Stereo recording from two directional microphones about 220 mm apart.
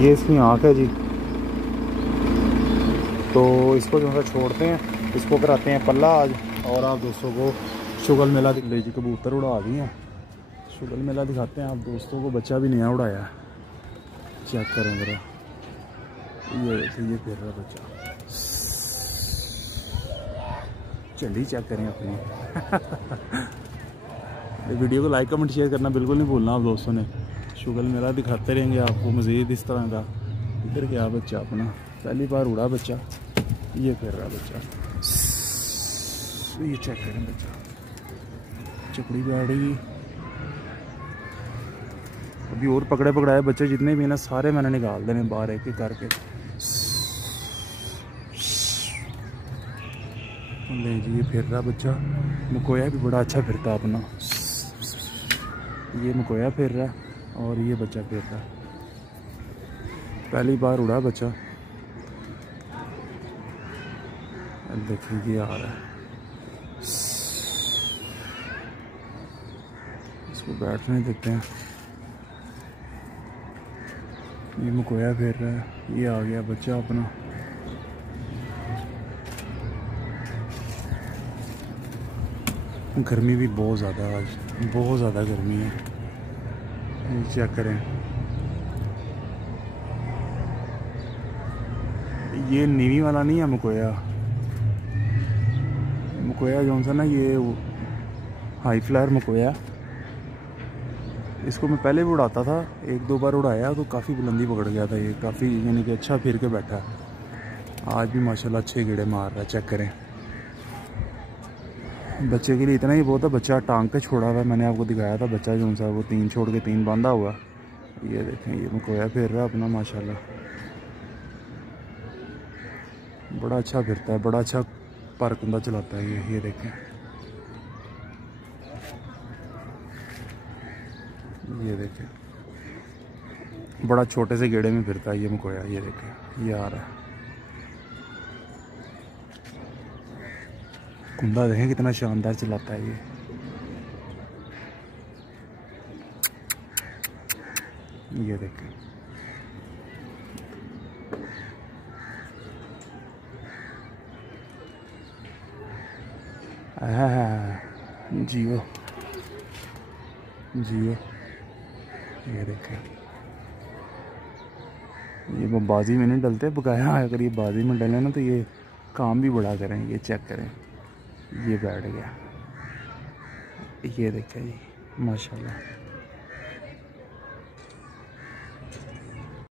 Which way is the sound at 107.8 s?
10° right (ahead or behind).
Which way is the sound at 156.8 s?
5° right (ahead or behind).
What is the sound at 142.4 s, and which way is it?
Speech, 10° right (ahead or behind).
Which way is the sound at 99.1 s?
25° right (ahead or behind).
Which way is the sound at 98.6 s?
10° right (ahead or behind).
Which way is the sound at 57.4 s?
20° right (ahead or behind).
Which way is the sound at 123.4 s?
10° right (ahead or behind).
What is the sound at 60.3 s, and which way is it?
Speech, 15° right (ahead or behind).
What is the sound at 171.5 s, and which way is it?
Speech, 5° right (ahead or behind).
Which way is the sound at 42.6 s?
5° right (ahead or behind).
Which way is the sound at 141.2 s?
Centre (ahead or behind).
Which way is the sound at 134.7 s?
5° right (ahead or behind).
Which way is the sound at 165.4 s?
5° right (ahead or behind).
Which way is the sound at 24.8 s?
20° left (ahead or behind).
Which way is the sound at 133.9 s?
5° right (ahead or behind).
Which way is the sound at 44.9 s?
Centre (ahead or behind).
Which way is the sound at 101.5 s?
5° right (ahead or behind).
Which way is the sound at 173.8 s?
5° right (ahead or behind).